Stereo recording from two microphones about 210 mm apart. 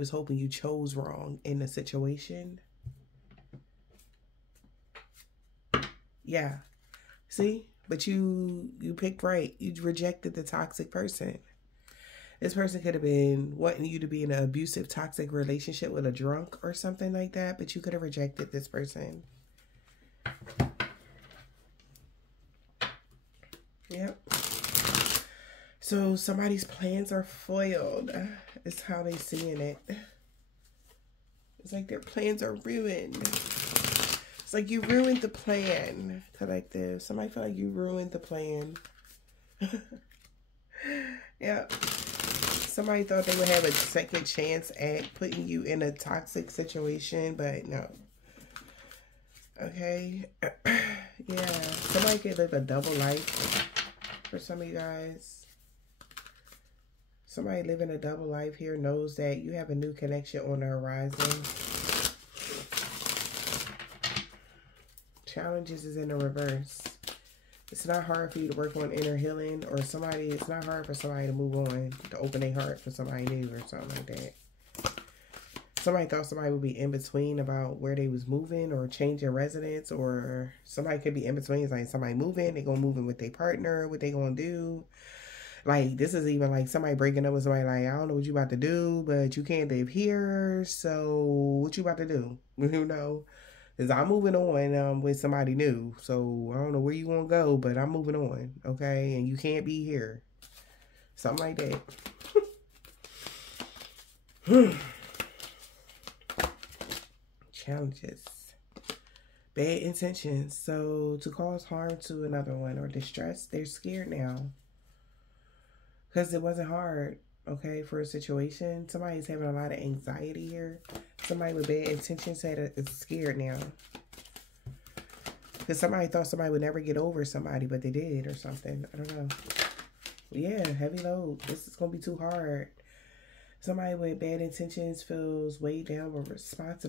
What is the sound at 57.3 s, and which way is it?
Speech, 45° left (ahead or behind).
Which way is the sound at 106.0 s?
30° left (ahead or behind).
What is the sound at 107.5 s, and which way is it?
Speech, 50° left (ahead or behind).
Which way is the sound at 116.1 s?
55° left (ahead or behind).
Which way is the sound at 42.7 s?
45° left (ahead or behind).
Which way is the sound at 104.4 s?
55° left (ahead or behind).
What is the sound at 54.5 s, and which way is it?
Speech, 50° left (ahead or behind).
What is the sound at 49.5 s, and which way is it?
Speech, 40° left (ahead or behind).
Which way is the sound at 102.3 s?
60° left (ahead or behind).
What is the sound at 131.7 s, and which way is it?
Speech, 55° left (ahead or behind).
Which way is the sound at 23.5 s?
40° left (ahead or behind).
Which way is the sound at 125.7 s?
50° left (ahead or behind).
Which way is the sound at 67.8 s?
55° left (ahead or behind).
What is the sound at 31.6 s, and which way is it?
Speech, 55° left (ahead or behind).